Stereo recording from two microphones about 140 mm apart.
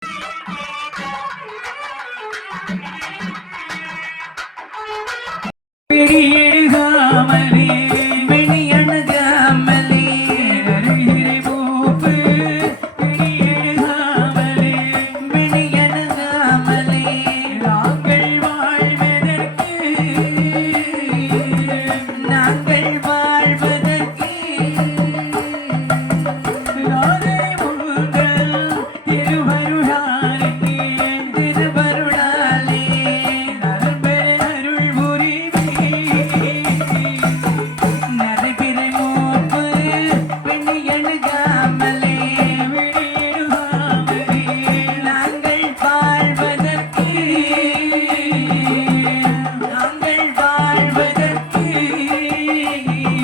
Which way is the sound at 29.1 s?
35° left (ahead or behind).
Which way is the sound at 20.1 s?
35° left (ahead or behind).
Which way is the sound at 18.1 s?
35° left (ahead or behind).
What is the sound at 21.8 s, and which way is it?
Music, 30° left (ahead or behind).